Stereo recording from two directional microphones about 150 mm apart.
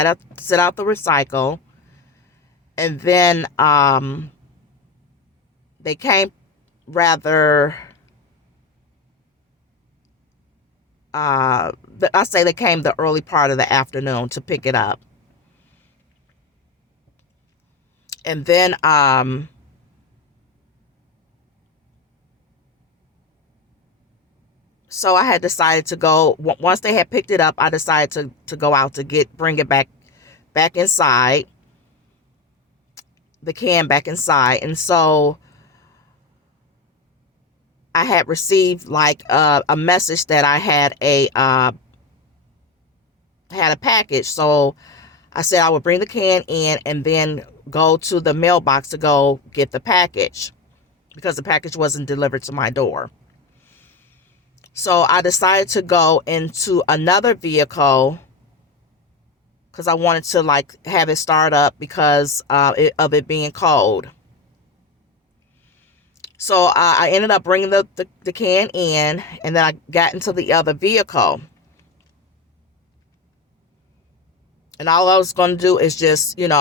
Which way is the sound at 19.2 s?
15° left (ahead or behind).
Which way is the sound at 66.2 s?
20° left (ahead or behind).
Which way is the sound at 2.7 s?
20° left (ahead or behind).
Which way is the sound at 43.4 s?
25° left (ahead or behind).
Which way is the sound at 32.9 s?
20° left (ahead or behind).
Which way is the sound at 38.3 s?
20° left (ahead or behind).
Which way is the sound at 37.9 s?
20° left (ahead or behind).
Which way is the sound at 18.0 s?
25° left (ahead or behind).